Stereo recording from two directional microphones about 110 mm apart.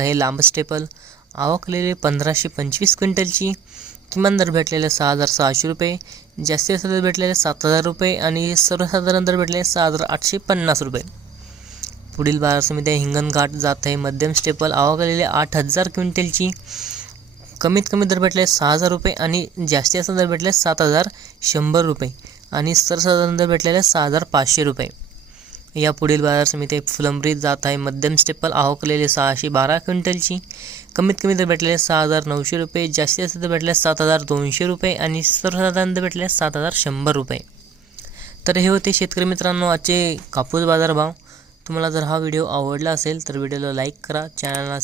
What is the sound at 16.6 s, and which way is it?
Speech, 5° right (ahead or behind).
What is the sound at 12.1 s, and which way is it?
Speech, 30° right (ahead or behind).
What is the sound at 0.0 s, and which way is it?
Speech, 25° right (ahead or behind).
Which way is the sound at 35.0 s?
15° right (ahead or behind).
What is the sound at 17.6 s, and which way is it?
Speech, 35° right (ahead or behind).